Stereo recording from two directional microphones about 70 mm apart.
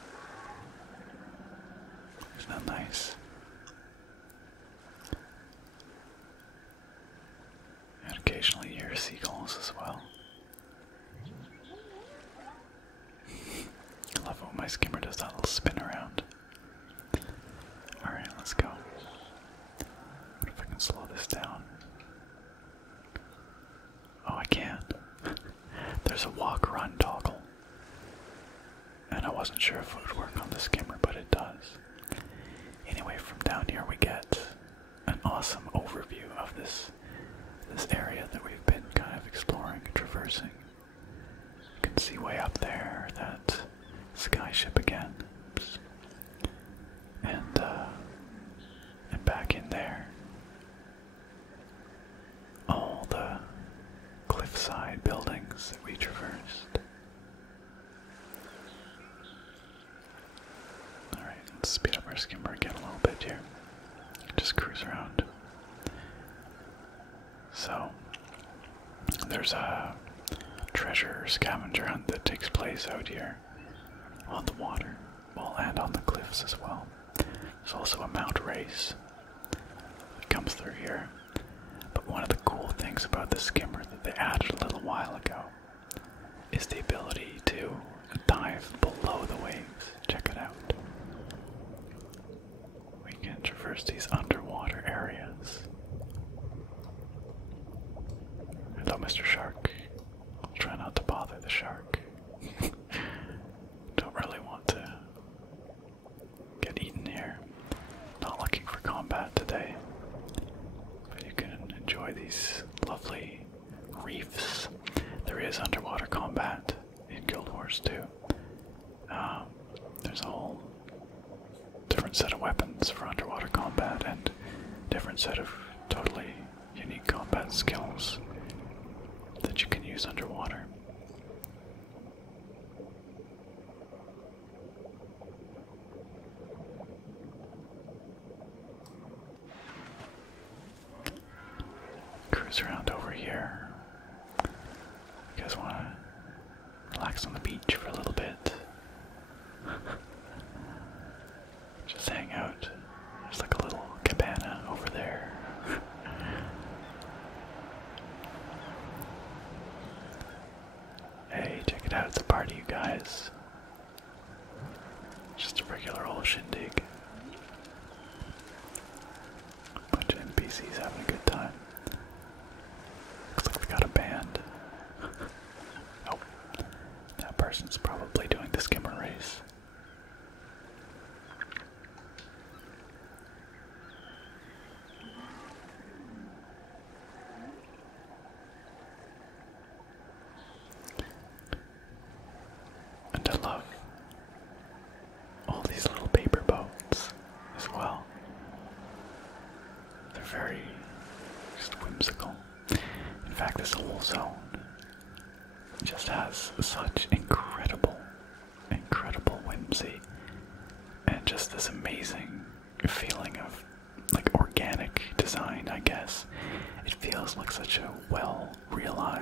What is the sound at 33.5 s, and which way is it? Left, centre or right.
Speech, right.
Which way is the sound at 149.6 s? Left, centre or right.
Centre.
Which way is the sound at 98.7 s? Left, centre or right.
Centre.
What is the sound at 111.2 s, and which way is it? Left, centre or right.
Whispering, right.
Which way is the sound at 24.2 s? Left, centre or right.
Centre.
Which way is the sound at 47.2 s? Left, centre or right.
Right.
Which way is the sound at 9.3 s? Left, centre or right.
Centre.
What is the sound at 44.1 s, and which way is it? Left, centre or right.
Whispering, left.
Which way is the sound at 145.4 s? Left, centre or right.
Centre.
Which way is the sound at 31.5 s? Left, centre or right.
Right.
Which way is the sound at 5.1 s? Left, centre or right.
Right.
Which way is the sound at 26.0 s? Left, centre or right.
Centre.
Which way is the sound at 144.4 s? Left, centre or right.
Centre.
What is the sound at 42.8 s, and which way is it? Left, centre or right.
Whispering, left.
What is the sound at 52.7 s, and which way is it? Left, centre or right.
Whispering, left.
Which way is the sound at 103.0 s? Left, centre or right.
Centre.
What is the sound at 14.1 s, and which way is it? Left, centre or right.
Whispering, centre.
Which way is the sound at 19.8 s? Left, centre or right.
Centre.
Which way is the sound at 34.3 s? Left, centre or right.
Right.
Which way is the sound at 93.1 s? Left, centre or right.
Right.